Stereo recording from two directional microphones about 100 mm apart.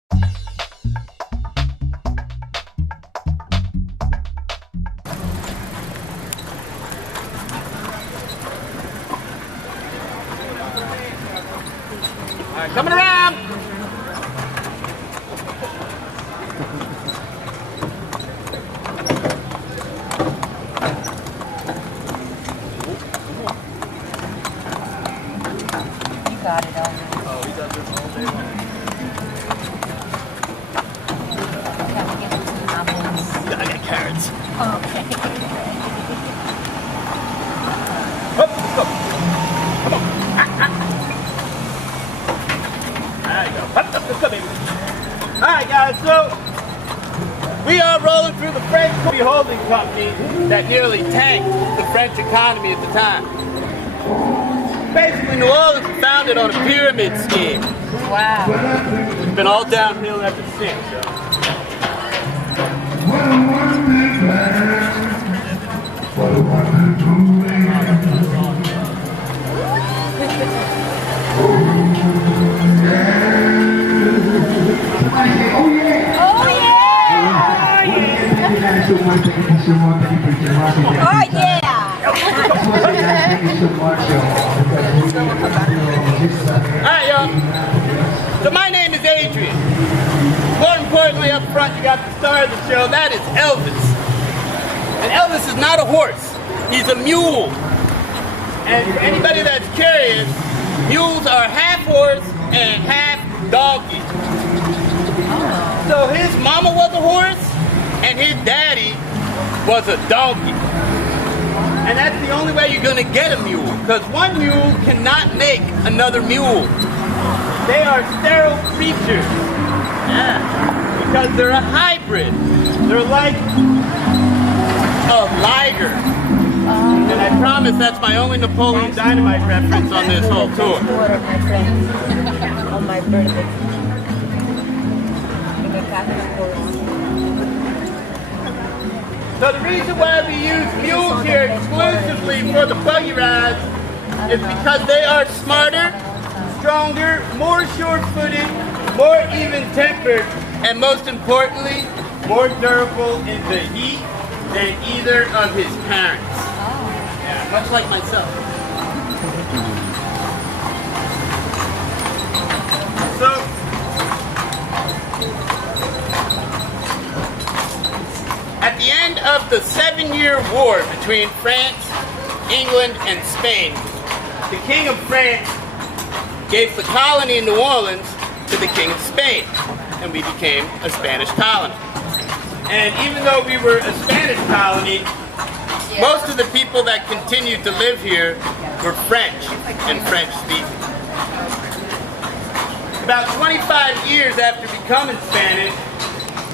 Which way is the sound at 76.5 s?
25° left (ahead or behind).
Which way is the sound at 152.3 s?
20° left (ahead or behind).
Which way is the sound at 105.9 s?
15° left (ahead or behind).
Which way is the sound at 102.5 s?
15° left (ahead or behind).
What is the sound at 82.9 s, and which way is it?
Chatter, 20° right (ahead or behind).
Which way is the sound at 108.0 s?
20° left (ahead or behind).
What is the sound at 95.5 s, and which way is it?
Speech, centre (ahead or behind).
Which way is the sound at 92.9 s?
15° left (ahead or behind).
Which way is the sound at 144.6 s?
5° left (ahead or behind).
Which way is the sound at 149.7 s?
5° left (ahead or behind).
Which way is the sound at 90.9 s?
20° left (ahead or behind).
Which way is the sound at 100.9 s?
20° left (ahead or behind).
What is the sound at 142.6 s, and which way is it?
Speech, 10° left (ahead or behind).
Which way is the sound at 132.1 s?
20° right (ahead or behind).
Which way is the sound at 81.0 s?
5° left (ahead or behind).